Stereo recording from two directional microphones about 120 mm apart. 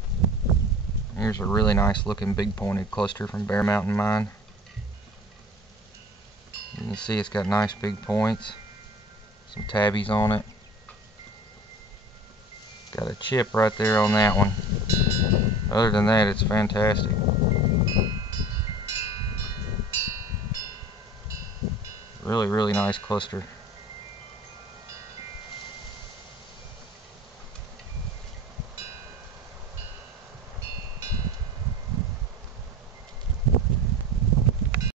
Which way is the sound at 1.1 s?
30° left (ahead or behind).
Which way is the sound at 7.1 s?
35° left (ahead or behind).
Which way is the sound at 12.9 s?
35° left (ahead or behind).